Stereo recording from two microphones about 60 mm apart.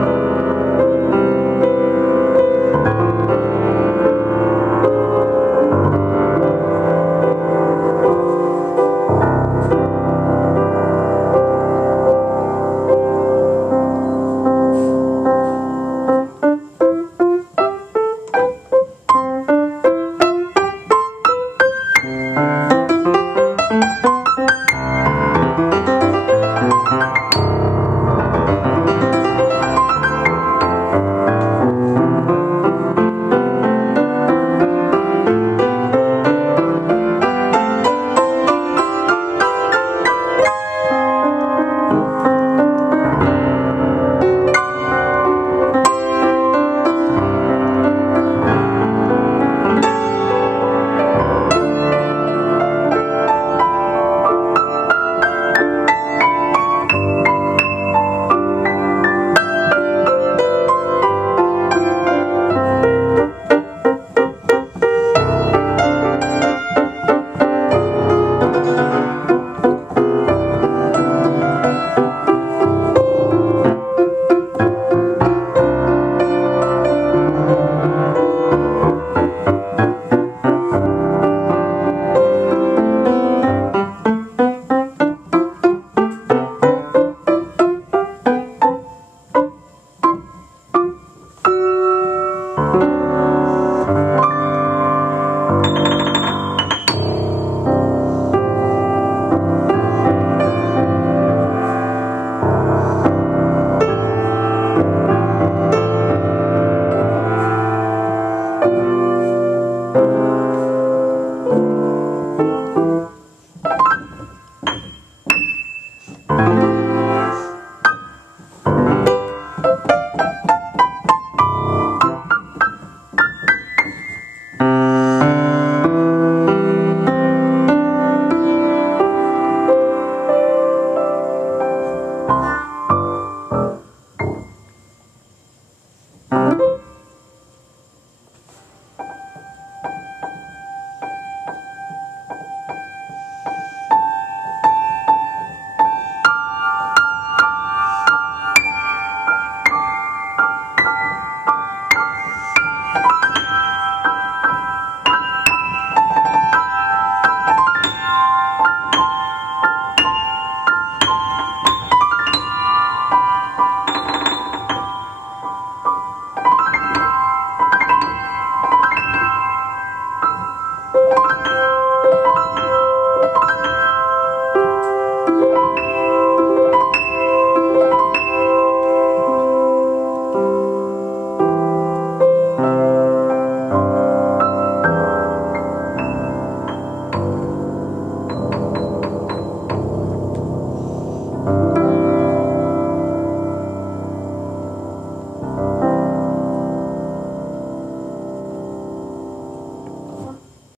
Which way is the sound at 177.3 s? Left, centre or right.
Right.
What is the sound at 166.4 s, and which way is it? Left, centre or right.
Piano, left.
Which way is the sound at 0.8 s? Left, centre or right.
Right.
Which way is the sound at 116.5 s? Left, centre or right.
Right.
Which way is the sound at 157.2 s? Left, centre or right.
Left.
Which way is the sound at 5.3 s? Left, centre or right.
Right.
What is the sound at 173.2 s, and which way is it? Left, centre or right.
Music, left.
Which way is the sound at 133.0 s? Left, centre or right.
Right.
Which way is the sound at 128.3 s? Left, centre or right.
Right.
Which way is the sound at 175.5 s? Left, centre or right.
Left.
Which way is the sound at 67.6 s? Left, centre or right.
Right.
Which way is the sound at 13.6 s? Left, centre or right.
Centre.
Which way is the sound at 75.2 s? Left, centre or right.
Right.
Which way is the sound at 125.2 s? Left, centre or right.
Right.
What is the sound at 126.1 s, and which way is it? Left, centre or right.
Music, right.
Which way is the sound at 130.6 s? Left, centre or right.
Right.